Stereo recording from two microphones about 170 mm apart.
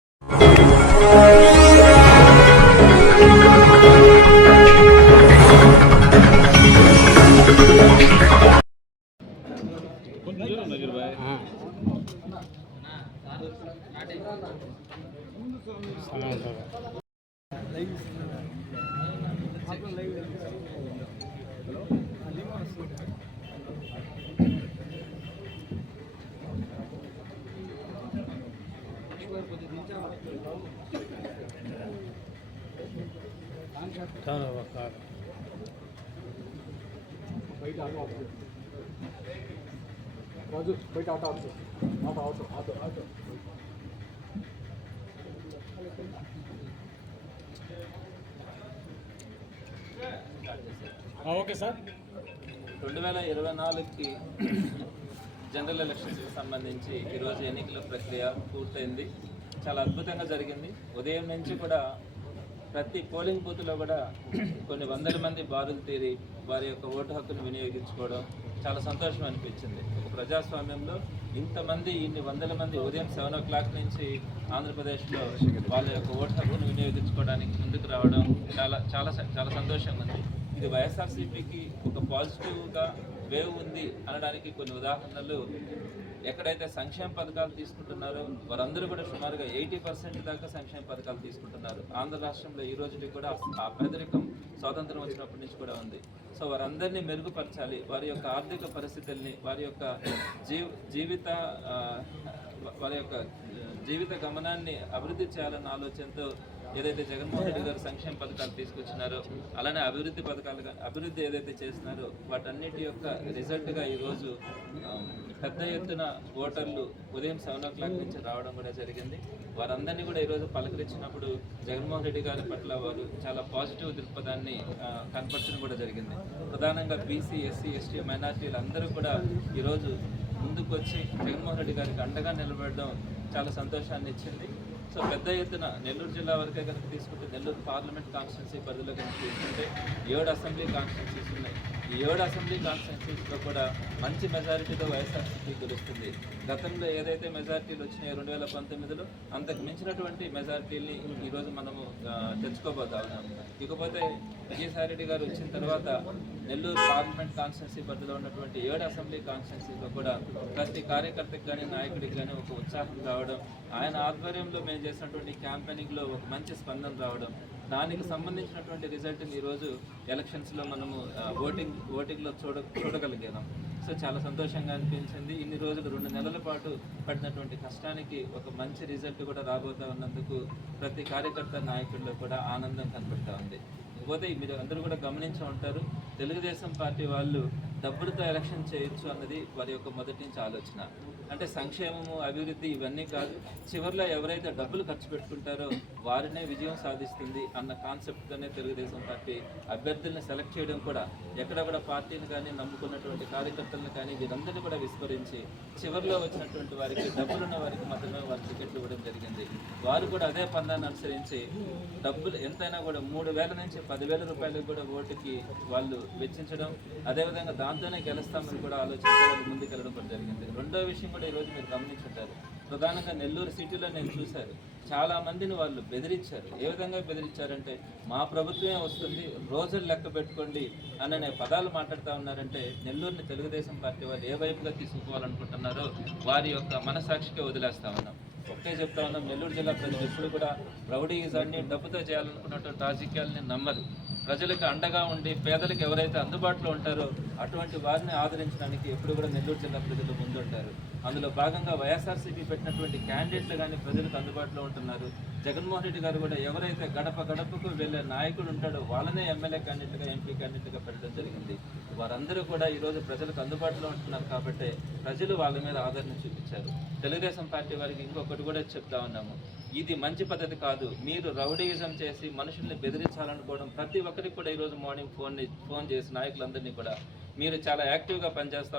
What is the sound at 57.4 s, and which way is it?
A man's voice, 20° right (ahead or behind).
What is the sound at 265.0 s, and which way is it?
Speech, 15° right (ahead or behind).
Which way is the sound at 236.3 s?
20° right (ahead or behind).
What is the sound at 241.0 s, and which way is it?
A man's voice, 25° right (ahead or behind).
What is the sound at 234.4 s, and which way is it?
A man's voice, 20° right (ahead or behind).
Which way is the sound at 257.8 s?
15° right (ahead or behind).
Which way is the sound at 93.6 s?
20° right (ahead or behind).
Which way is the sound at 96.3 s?
20° right (ahead or behind).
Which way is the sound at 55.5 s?
20° right (ahead or behind).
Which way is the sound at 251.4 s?
15° right (ahead or behind).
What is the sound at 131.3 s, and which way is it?
Speech, 20° right (ahead or behind).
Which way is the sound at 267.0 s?
15° right (ahead or behind).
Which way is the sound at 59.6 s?
20° right (ahead or behind).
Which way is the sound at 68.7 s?
25° right (ahead or behind).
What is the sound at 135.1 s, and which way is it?
Speech, 20° right (ahead or behind).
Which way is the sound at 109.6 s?
20° right (ahead or behind).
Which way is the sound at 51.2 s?
40° right (ahead or behind).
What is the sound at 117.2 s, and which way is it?
Speech, 20° right (ahead or behind).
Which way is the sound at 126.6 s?
20° right (ahead or behind).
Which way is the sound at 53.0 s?
20° right (ahead or behind).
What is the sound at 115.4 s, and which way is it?
A man's voice, 25° right (ahead or behind).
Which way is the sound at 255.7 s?
15° right (ahead or behind).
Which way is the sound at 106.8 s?
20° right (ahead or behind).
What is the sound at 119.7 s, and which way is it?
Speech, 20° right (ahead or behind).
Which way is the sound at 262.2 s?
15° right (ahead or behind).